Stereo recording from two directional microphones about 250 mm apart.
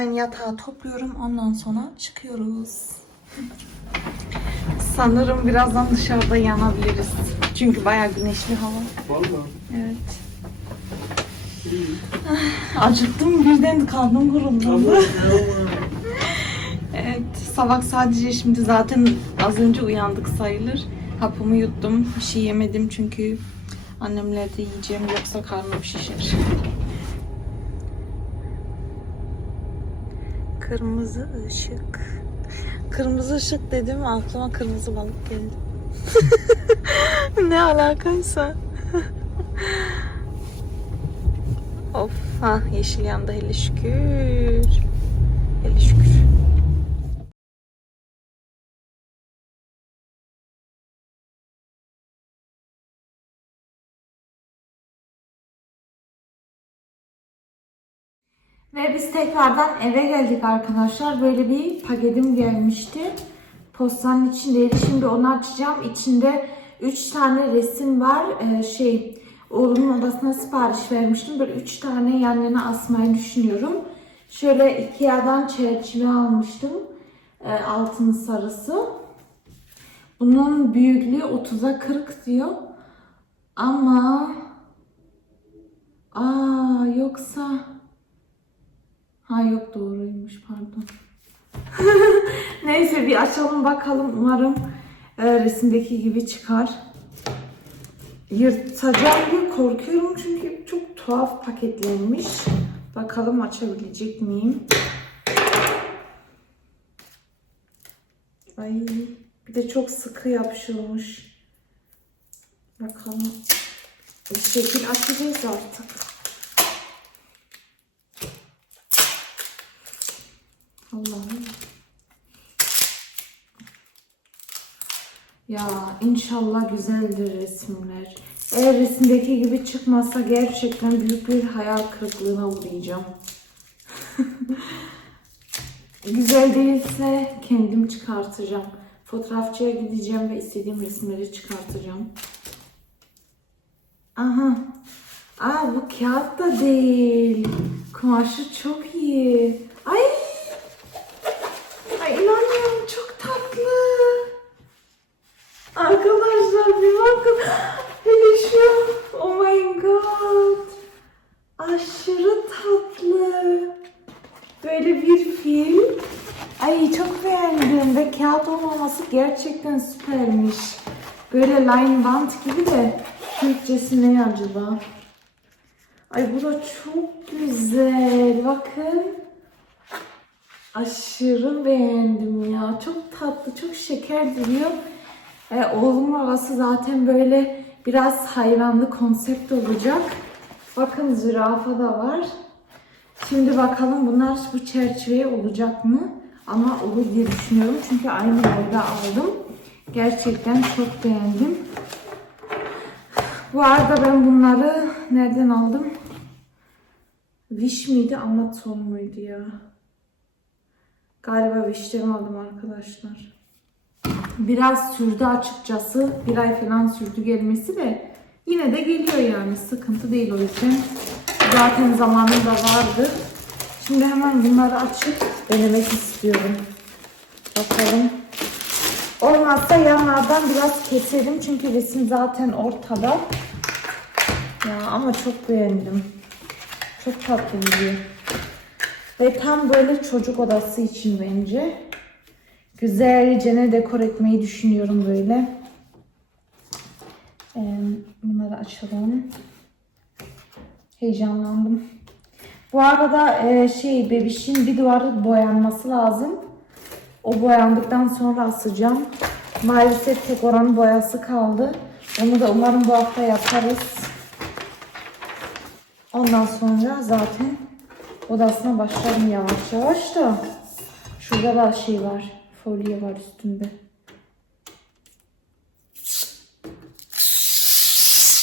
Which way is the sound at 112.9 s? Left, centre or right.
Centre.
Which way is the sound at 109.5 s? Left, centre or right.
Centre.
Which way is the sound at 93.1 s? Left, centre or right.
Centre.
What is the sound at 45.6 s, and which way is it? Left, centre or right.
Vehicle, centre.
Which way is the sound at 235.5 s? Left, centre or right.
Centre.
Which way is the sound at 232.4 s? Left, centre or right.
Centre.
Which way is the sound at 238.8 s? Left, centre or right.
Centre.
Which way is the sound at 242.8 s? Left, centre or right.
Centre.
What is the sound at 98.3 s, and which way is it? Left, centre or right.
A woman's voice, centre.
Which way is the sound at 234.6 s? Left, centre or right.
Centre.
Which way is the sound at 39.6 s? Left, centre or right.
Centre.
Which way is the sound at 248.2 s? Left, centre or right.
Centre.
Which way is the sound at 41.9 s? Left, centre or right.
Centre.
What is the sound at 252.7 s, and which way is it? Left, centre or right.
A woman's voice, centre.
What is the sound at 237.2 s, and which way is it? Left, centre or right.
A woman's voice, centre.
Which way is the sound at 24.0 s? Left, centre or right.
Centre.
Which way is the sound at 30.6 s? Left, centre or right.
Centre.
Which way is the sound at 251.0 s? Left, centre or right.
Centre.